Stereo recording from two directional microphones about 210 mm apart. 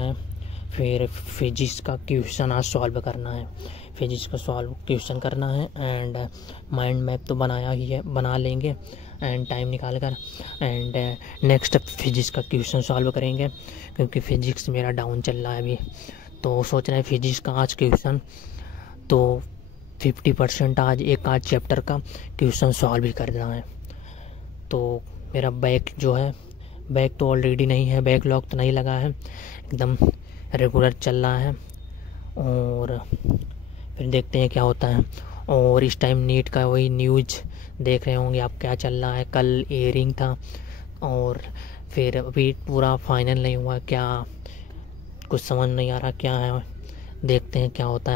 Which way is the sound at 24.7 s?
40° left (ahead or behind).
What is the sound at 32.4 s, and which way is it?
Speech, 35° left (ahead or behind).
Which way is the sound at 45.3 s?
40° left (ahead or behind).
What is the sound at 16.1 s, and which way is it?
Speech, 45° left (ahead or behind).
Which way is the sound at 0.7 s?
30° left (ahead or behind).